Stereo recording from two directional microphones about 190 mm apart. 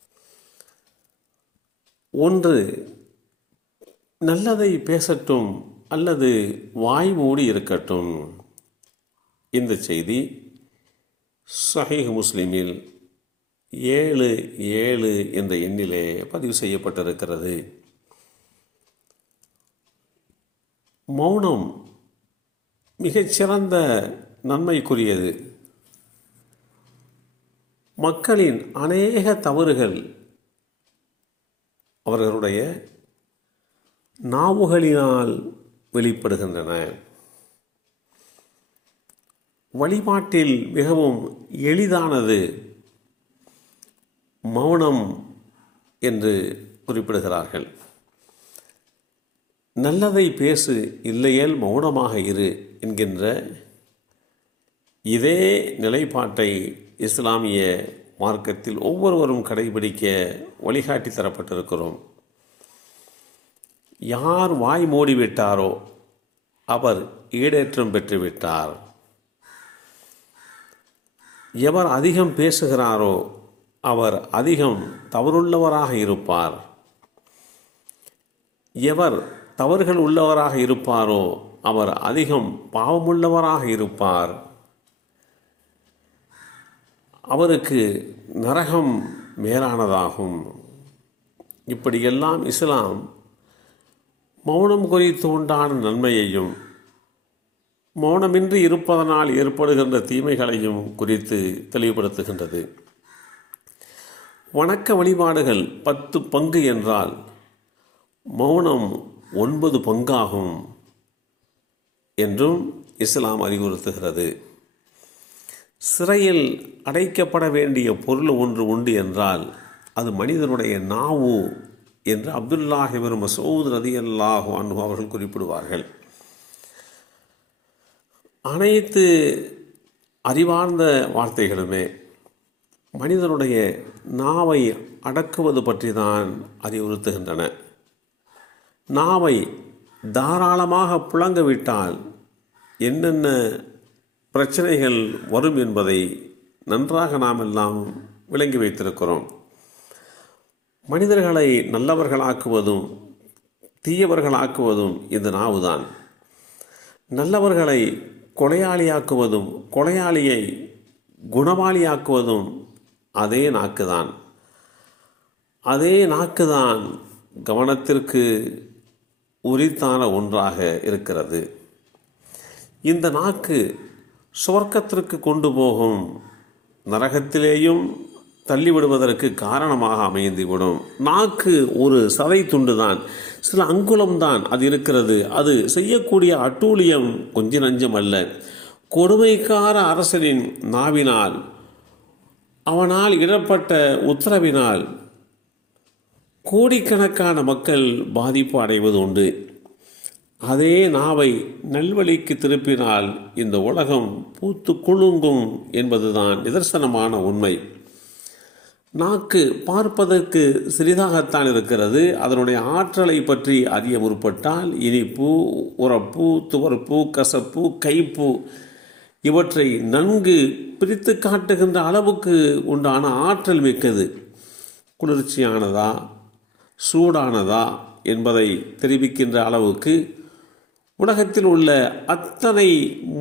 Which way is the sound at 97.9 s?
15° left (ahead or behind).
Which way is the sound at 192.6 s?
25° left (ahead or behind).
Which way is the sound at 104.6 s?
20° left (ahead or behind).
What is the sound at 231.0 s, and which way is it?
A man's voice, 20° left (ahead or behind).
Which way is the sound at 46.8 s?
15° left (ahead or behind).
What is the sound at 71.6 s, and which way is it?
A man's voice, 20° left (ahead or behind).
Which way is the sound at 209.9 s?
25° left (ahead or behind).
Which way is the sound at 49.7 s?
20° left (ahead or behind).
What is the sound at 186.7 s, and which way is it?
A man's voice, 25° left (ahead or behind).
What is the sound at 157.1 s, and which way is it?
A man's voice, 20° left (ahead or behind).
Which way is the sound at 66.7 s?
15° left (ahead or behind).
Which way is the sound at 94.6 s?
15° left (ahead or behind).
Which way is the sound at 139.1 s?
20° left (ahead or behind).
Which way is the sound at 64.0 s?
20° left (ahead or behind).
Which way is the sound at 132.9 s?
15° left (ahead or behind).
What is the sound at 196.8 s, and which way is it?
A man's voice, 25° left (ahead or behind).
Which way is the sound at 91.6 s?
20° left (ahead or behind).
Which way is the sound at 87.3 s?
25° left (ahead or behind).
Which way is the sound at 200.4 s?
25° left (ahead or behind).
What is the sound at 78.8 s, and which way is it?
A man's voice, 20° left (ahead or behind).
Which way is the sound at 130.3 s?
25° left (ahead or behind).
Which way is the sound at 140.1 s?
15° left (ahead or behind).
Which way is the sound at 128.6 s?
20° left (ahead or behind).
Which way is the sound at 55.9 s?
20° left (ahead or behind).